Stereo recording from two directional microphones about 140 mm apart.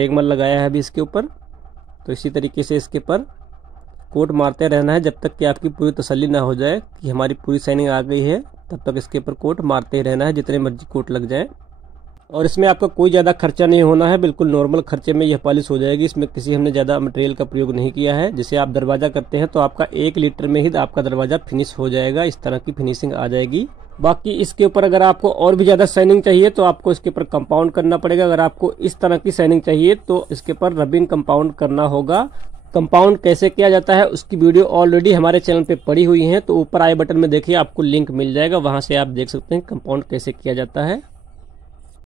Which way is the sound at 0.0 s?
35° right (ahead or behind).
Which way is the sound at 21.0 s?
30° right (ahead or behind).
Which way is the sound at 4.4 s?
30° right (ahead or behind).